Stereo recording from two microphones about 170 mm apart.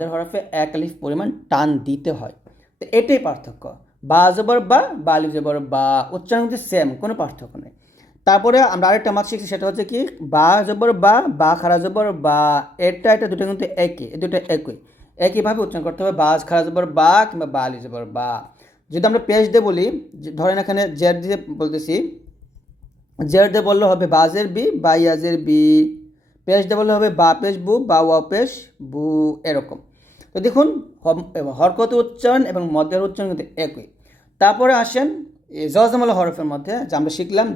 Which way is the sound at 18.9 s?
20° left (ahead or behind).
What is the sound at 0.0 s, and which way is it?
Speech, 10° left (ahead or behind).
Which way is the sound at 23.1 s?
15° left (ahead or behind).